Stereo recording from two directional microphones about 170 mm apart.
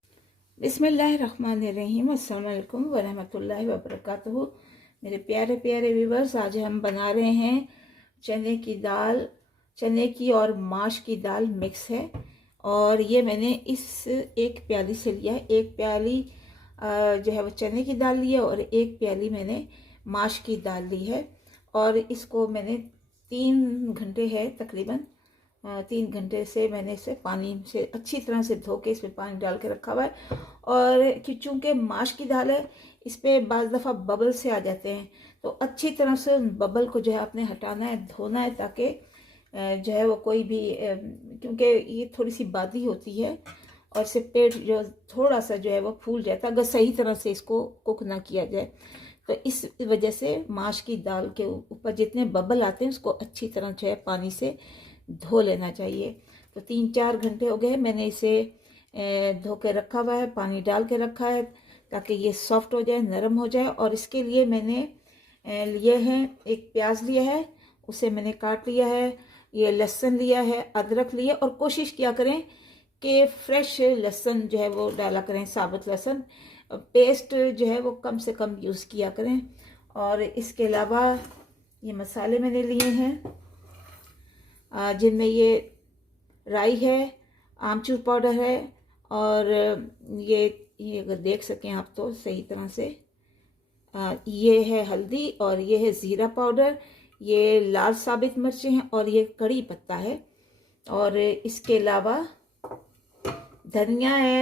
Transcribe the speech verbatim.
बिस्मिल्लाहिर्रहमानिर्रहीम। अस्सलाम वालेकुम वरहमतुल्लाहि वबरकातुहू। मेरे प्यारे प्यारे व्यूवर्स, आज हम बना रहे हैं चने की दाल, चने की और माश की दाल मिक्स है। और ये मैंने इस एक प्याली से लिया है। एक प्याली जो है वो चने की दाल ली है और एक प्याली मैंने माश की दाल ली है। और इसको मैंने तीन घंटे है तकरीबन तीन घंटे से मैंने इसे पानी से अच्छी तरह से धो के इसमें पानी डाल के रखा हुआ है। और कि चूँकि माश की दाल है, इस पर बाज़ दफ़ा बबल से आ जाते हैं, तो अच्छी तरह से उन बबल को जो है आपने हटाना है, धोना है, ताकि जो है वो कोई भी, क्योंकि ये थोड़ी सी बादी होती है और इससे पेट जो थोड़ा सा जो है वो फूल जाता है अगर सही तरह से इसको कुक ना किया जाए। तो इस वजह से माश की दाल के ऊपर जितने बबल आते हैं उसको अच्छी तरह जो है पानी से धो लेना चाहिए। तो तीन चार घंटे हो गए मैंने इसे धो के रखा हुआ है, पानी डाल के रखा है ताकि ये सॉफ्ट हो जाए, नरम हो जाए। और इसके लिए मैंने लिए हैं, एक प्याज लिया है, उसे मैंने काट लिया है, ये लहसुन लिया है, अदरक लिया। और कोशिश किया करें कि फ्रेश लहसुन जो है वो डाला करें, साबुत लहसुन, पेस्ट जो है वो कम से कम यूज़ किया करें। और इसके अलावा ये मसाले मैंने लिए हैं जिनमें ये राई है, आमचूर पाउडर है, और ये ये अगर देख सकें आप तो सही तरह से, आ, ये है हल्दी, और ये है ज़ीरा पाउडर, ये लाल साबित मिर्चें हैं, और ये कड़ी पत्ता है। और इसके अलावा धनिया है,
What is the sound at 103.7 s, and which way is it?
Speech, 30° left (ahead or behind).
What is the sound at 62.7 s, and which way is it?
Speech, 35° left (ahead or behind).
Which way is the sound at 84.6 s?
25° left (ahead or behind).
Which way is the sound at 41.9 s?
15° left (ahead or behind).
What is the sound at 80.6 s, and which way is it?
Speech, 25° left (ahead or behind).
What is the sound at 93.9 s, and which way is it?
Speech, 35° left (ahead or behind).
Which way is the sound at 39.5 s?
20° left (ahead or behind).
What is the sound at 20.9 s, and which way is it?
A woman's voice, 20° left (ahead or behind).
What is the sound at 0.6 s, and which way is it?
A woman's voice, 40° left (ahead or behind).